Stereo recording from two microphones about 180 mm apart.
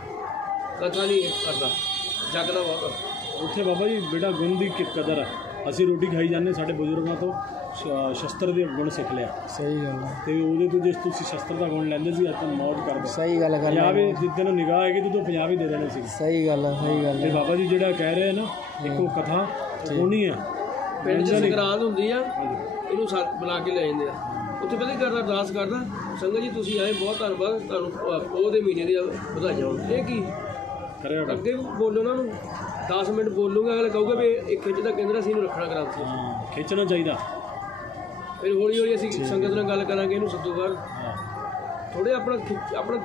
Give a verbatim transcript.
कथा नहीं करता जगना बहुत उत्थे बाबा जी बेटा गुण की कदर है। ਅਸੀਂ ਰੋਟੀ ਖਾਈ ਜਾਂਦੇ ਸਾਡੇ ਬਜ਼ੁਰਗਾਂ ਤੋਂ ਸ਼ਸਤਰ ਦੇ ਗੁਣ ਸਿੱਖ ਲਿਆ। ਸਹੀ ਗੱਲ ਹੈ। ਤੇ ਉਹਦੇ ਤੋਂ ਜੇ ਤੁਸੀਂ ਸ਼ਸਤਰ ਦਾ ਗੁਣ ਲੈਂਦੇ ਸੀ ਅੱਜ ਤਾਂ ਮੌਜ ਕਰਦੇ। ਸਹੀ ਗੱਲ ਗੱਲ ਪੰਜਾਬ ਵੀ ਜਿੱਦਣ ਨਿਗਾਹ ਹੈਗੀ ਤੂੰ ਪੰਜਾਬ ਹੀ ਦੇ ਦੇਣੇ ਸੀ। ਸਹੀ ਗੱਲ ਹੈ ਸਹੀ ਗੱਲ ਹੈ। ਤੇ ਬਾਬਾ ਜੀ ਜਿਹੜਾ ਕਹਿ ਰਹੇ ਨਾ ਇੱਕੋ ਕਥਾ ਹੋਣੀ ਆ ਪਿੰਡ 'ਚ ਸੰਗਰਾਂਦ ਹੁੰਦੀ ਆ ਇਹਨੂੰ ਬੁਲਾ ਕੇ ਲੈ ਜਾਂਦੇ ਆ ਉੱਥੇ ਪਹਿਲੇ ਕਰਦਾ ਅਰਦਾਸ ਕਰਦਾ ਸੰਗਤ ਜੀ ਤੁਸੀਂ ਆਏ ਬਹੁਤ ਧੰਨਵਾਦ ਤੁਹਾਨੂੰ ਪੋਹ ਦੇ ਮਹੀਨੇ ਦੀਆਂ ਵਧਾਈਆਂ ਹੋਣ। ਇਹ ਕੀ ਅੱਗੇ ਬੋਲੋ ਉਹਨਾਂ ਨੂੰ दस मिनट बोलूँगा अगले कहूँगा भी एक खिच का केंद्र असीं रखना ग्रंथ खिंचना चाहिए। फिर हौली हौली असीं संगत नाल गल करांगे इहनूं सद्दो बाहर थोड़े अपना अपना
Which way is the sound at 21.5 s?
Centre (ahead or behind).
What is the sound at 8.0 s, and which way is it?
A man's voice, 50° right (ahead or behind).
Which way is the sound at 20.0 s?
50° right (ahead or behind).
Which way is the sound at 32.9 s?
Centre (ahead or behind).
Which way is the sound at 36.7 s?
50° right (ahead or behind).